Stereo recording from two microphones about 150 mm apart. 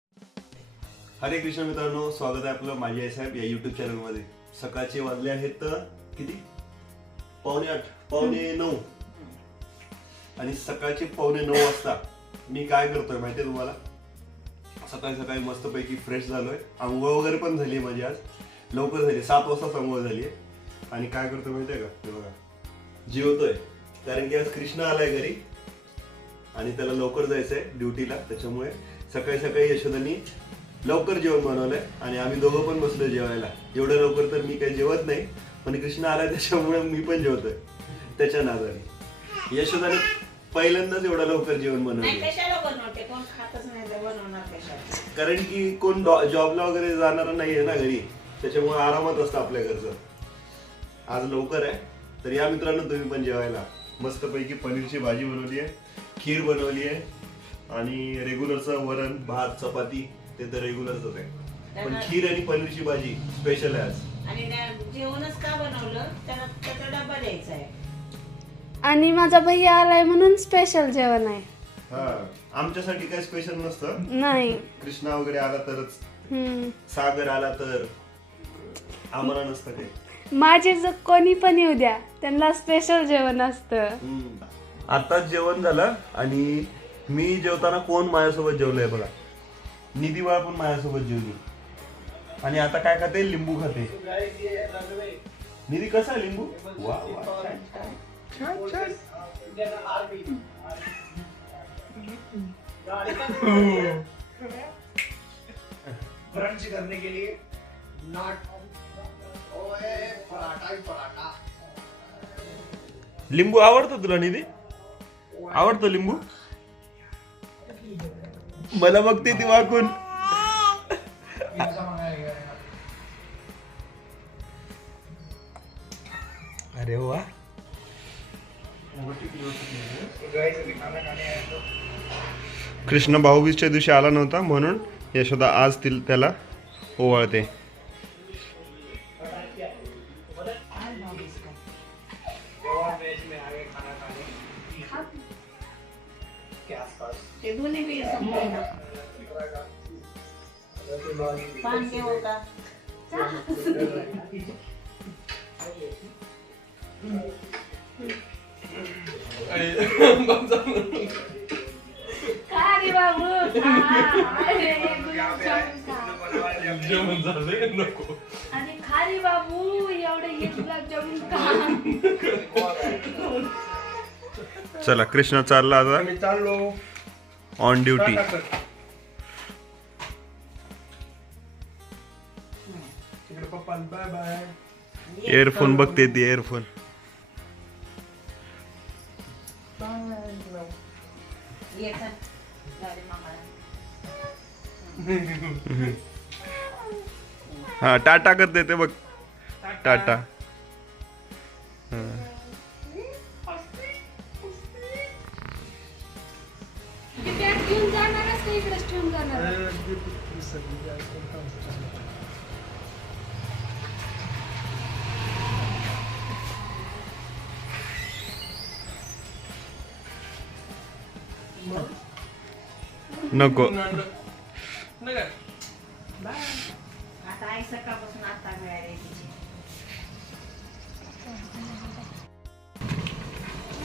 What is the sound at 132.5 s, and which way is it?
A man's voice, centre (ahead or behind).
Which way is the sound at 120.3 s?
10° right (ahead or behind).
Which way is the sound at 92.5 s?
Centre (ahead or behind).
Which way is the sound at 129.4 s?
Centre (ahead or behind).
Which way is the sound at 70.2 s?
20° left (ahead or behind).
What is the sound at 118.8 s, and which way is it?
A man's voice, 25° right (ahead or behind).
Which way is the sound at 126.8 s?
15° right (ahead or behind).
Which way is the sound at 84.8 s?
15° right (ahead or behind).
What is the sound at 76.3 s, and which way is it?
A woman's voice, 15° left (ahead or behind).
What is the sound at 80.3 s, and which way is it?
A woman's voice, 10° left (ahead or behind).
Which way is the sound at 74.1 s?
15° left (ahead or behind).